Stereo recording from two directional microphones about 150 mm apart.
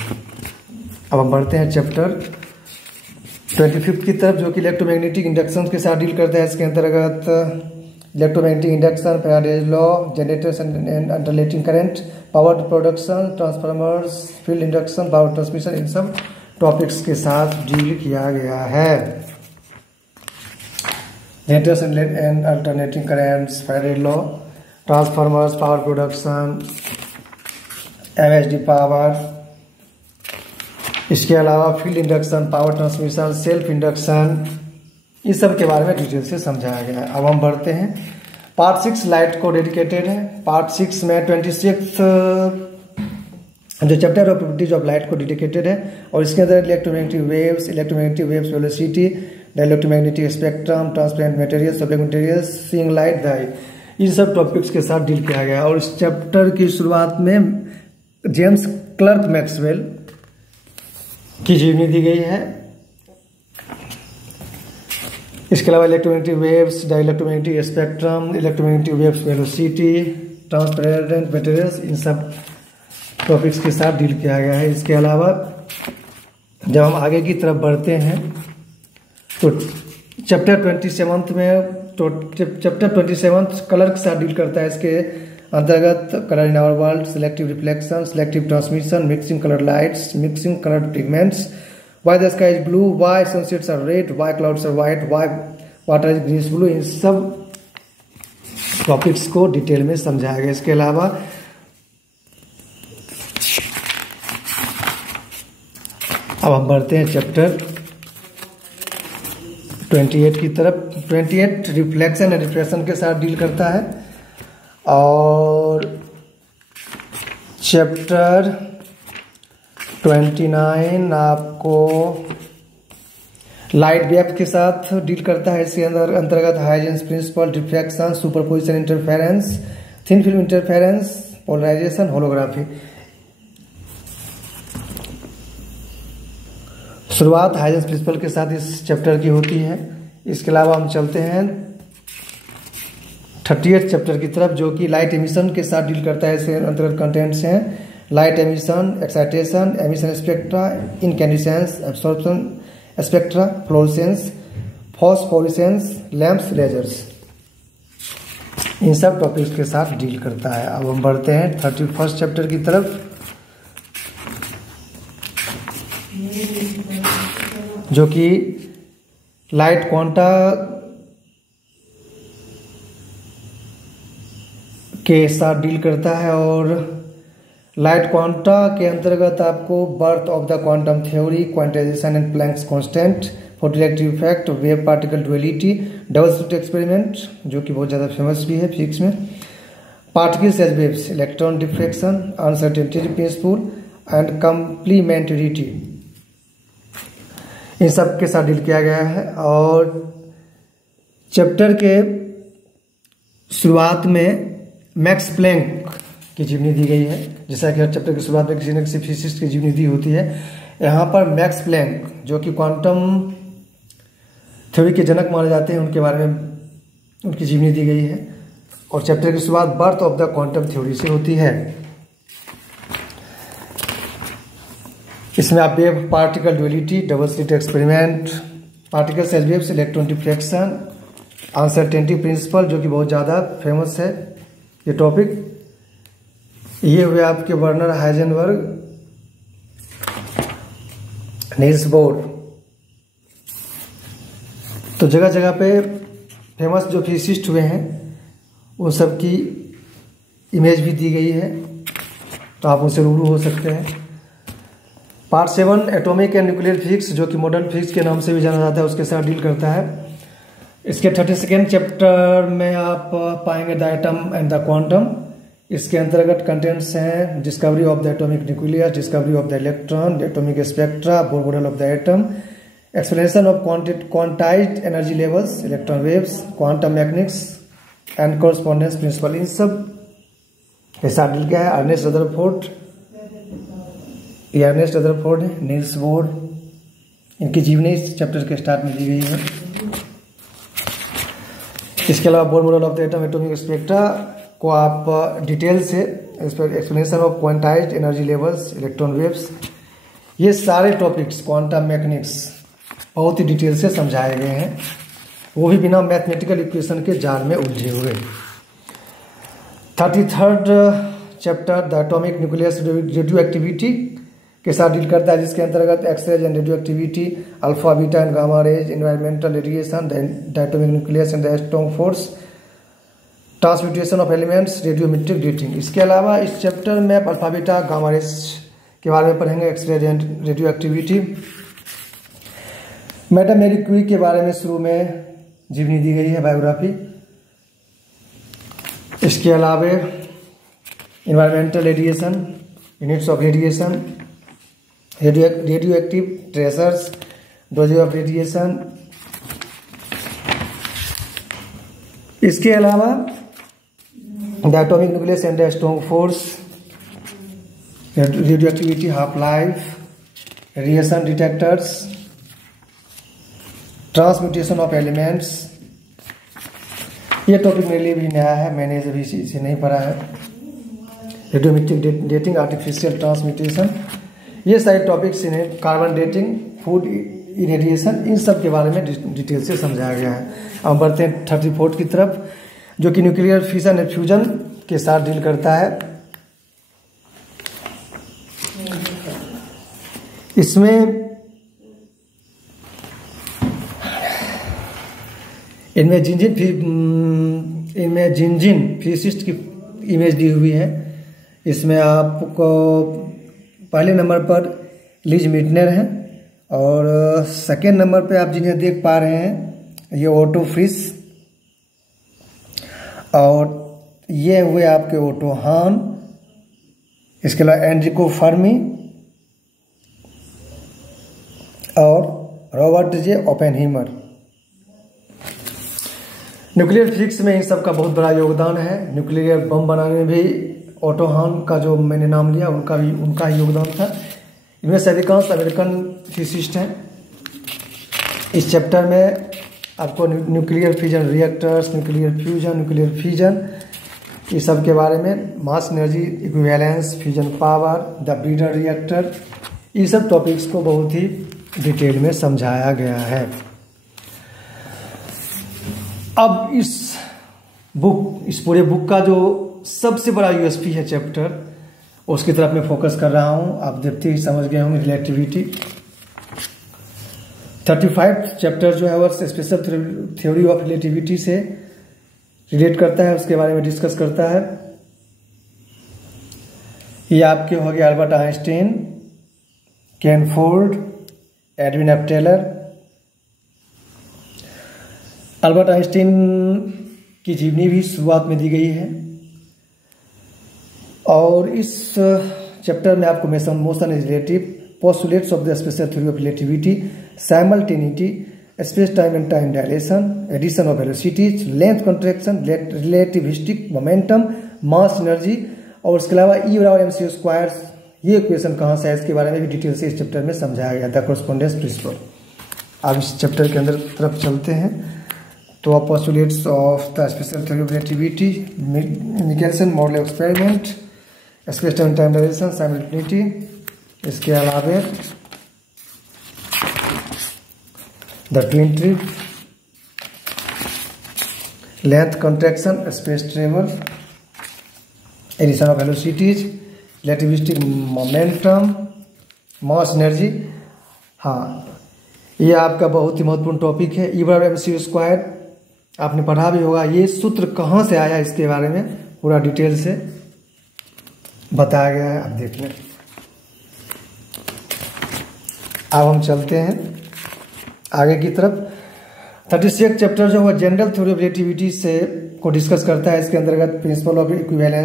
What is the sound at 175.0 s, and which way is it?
Speech, 5° right (ahead or behind).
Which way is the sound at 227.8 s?
5° left (ahead or behind).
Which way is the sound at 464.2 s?
10° right (ahead or behind).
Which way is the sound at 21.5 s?
10° left (ahead or behind).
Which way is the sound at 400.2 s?
5° right (ahead or behind).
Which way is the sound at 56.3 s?
20° left (ahead or behind).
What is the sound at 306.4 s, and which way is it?
Speech, centre (ahead or behind).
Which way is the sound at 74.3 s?
Centre (ahead or behind).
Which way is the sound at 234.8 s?
10° right (ahead or behind).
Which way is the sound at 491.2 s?
15° right (ahead or behind).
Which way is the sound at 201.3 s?
5° right (ahead or behind).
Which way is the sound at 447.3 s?
10° right (ahead or behind).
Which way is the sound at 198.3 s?
10° right (ahead or behind).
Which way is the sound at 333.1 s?
15° right (ahead or behind).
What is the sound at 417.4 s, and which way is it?
Speech, centre (ahead or behind).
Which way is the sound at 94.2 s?
10° right (ahead or behind).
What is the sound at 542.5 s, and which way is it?
A man's voice, 10° right (ahead or behind).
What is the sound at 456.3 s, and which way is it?
A woman's voice, 5° right (ahead or behind).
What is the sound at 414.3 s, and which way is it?
Speech, centre (ahead or behind).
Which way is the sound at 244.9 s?
5° left (ahead or behind).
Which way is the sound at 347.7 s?
20° right (ahead or behind).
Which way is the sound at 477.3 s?
5° right (ahead or behind).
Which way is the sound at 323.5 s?
10° right (ahead or behind).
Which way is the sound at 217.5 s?
Centre (ahead or behind).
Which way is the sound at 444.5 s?
5° left (ahead or behind).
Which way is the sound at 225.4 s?
Centre (ahead or behind).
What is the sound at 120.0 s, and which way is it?
A man's voice, centre (ahead or behind).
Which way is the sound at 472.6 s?
10° right (ahead or behind).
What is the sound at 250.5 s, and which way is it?
Speech, 10° left (ahead or behind).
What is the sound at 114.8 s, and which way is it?
Mantra, centre (ahead or behind).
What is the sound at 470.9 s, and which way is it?
Speech, 10° right (ahead or behind).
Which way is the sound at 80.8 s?
Centre (ahead or behind).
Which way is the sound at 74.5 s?
15° left (ahead or behind).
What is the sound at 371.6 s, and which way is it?
Speech, 10° right (ahead or behind).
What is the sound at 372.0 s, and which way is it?
Speech, 10° left (ahead or behind).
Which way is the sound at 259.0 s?
5° left (ahead or behind).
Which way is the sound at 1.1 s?
5° left (ahead or behind).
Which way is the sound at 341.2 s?
10° right (ahead or behind).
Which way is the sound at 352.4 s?
15° left (ahead or behind).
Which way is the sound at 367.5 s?
5° right (ahead or behind).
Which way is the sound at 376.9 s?
25° right (ahead or behind).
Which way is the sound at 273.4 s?
10° right (ahead or behind).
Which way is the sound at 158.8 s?
Centre (ahead or behind).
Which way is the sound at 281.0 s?
20° right (ahead or behind).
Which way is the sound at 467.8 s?
10° right (ahead or behind).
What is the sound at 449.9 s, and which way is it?
A man's voice, centre (ahead or behind).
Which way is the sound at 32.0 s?
5° left (ahead or behind).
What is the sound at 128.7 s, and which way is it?
A man's voice, centre (ahead or behind).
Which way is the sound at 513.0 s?
Centre (ahead or behind).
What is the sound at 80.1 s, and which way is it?
Speech, 10° left (ahead or behind).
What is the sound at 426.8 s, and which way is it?
A man's voice, centre (ahead or behind).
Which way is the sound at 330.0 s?
Centre (ahead or behind).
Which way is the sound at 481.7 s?
Centre (ahead or behind).